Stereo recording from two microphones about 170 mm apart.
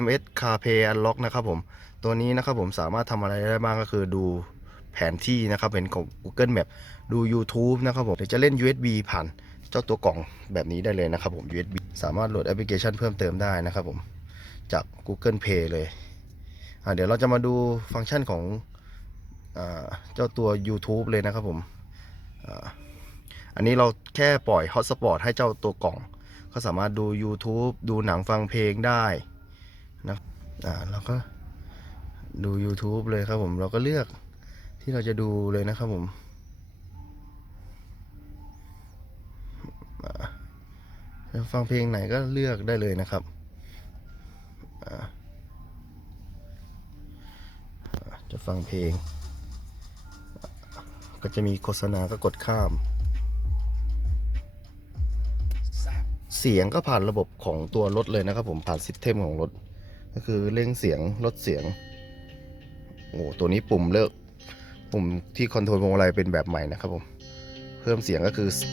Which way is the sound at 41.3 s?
25° left (ahead or behind).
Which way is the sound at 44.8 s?
25° left (ahead or behind).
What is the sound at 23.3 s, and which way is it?
Speech, 10° left (ahead or behind).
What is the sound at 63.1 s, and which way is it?
Speech, 15° right (ahead or behind).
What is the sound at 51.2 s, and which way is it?
Speech, 10° left (ahead or behind).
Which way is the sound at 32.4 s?
20° left (ahead or behind).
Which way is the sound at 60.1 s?
15° right (ahead or behind).